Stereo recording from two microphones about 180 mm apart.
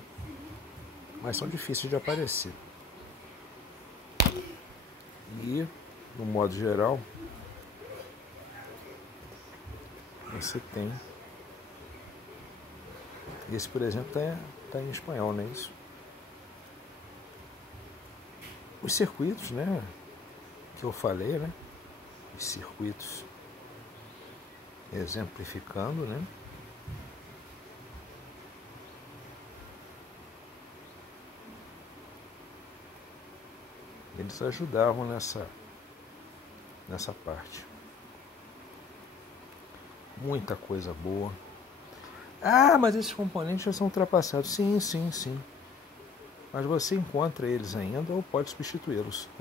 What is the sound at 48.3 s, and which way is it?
Speech, 20° left (ahead or behind).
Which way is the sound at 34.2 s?
20° left (ahead or behind).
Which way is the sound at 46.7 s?
20° left (ahead or behind).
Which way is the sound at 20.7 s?
15° left (ahead or behind).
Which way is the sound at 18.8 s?
15° left (ahead or behind).